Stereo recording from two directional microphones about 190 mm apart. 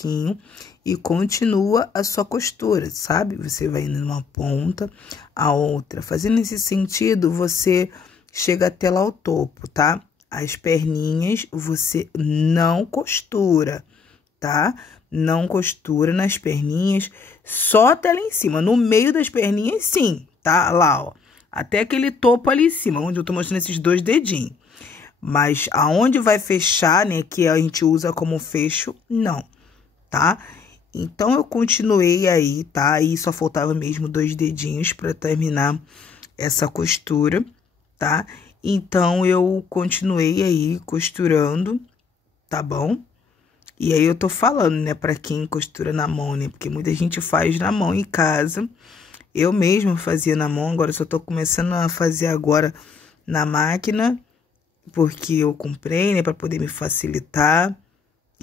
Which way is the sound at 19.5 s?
10° left (ahead or behind).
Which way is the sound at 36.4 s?
20° left (ahead or behind).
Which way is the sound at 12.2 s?
5° left (ahead or behind).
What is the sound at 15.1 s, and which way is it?
Speech, 5° left (ahead or behind).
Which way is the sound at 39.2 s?
10° left (ahead or behind).